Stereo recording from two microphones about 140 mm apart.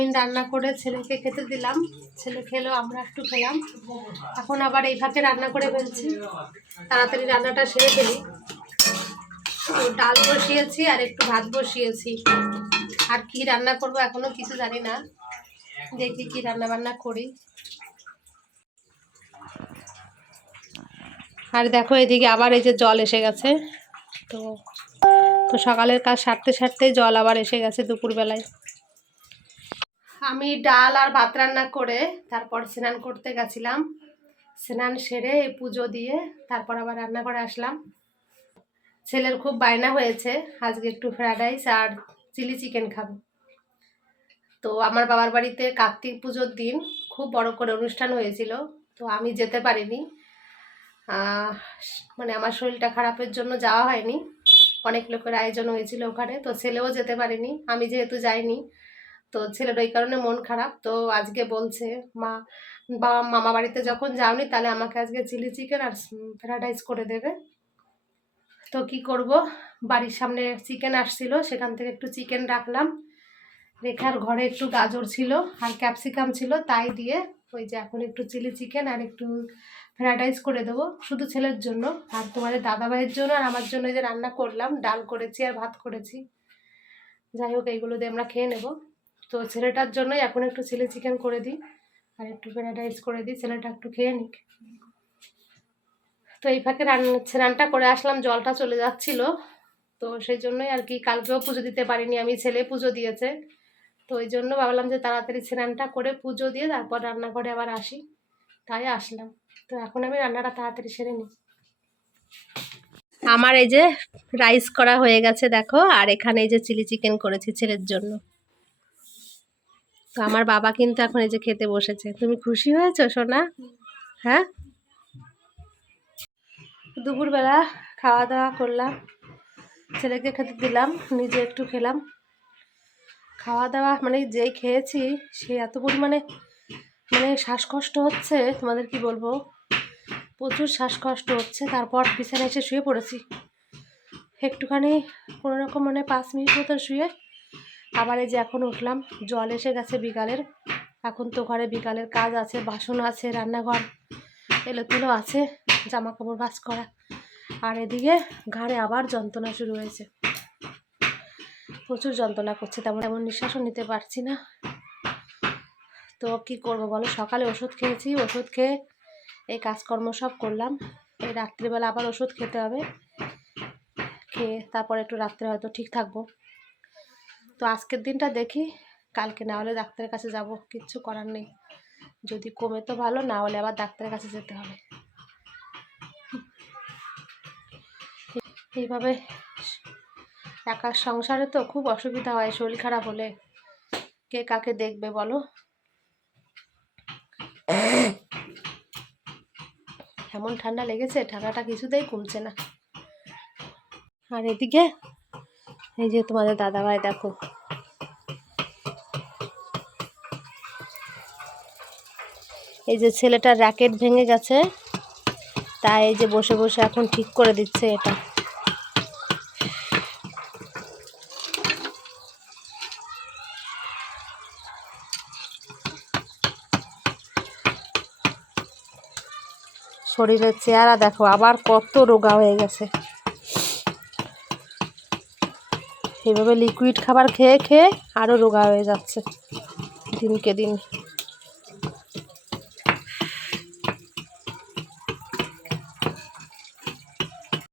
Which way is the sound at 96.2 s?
10° left (ahead or behind).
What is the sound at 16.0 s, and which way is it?
A woman's voice, 10° left (ahead or behind).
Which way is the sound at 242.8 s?
5° left (ahead or behind).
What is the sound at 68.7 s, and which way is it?
A woman's voice, 15° left (ahead or behind).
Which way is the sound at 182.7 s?
15° left (ahead or behind).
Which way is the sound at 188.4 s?
10° left (ahead or behind).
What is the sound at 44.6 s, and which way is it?
Speech, 15° left (ahead or behind).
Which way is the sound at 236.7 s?
5° left (ahead or behind).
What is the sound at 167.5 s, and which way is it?
A woman's voice, 15° left (ahead or behind).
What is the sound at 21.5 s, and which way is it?
A woman's voice, centre (ahead or behind).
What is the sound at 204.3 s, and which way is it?
Speech, 10° left (ahead or behind).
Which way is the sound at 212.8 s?
10° left (ahead or behind).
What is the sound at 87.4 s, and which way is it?
A woman's voice, 10° left (ahead or behind).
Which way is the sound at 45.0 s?
10° left (ahead or behind).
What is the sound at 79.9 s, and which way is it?
A woman's voice, 5° left (ahead or behind).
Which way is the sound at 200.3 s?
10° left (ahead or behind).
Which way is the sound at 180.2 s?
10° left (ahead or behind).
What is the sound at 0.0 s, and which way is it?
A woman's voice, 15° left (ahead or behind).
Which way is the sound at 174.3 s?
10° left (ahead or behind).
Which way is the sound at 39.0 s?
10° left (ahead or behind).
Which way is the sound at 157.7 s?
15° left (ahead or behind).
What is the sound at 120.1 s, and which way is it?
A woman's voice, 5° right (ahead or behind).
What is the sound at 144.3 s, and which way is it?
Speech, 10° left (ahead or behind).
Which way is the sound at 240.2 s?
10° left (ahead or behind).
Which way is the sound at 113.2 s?
Centre (ahead or behind).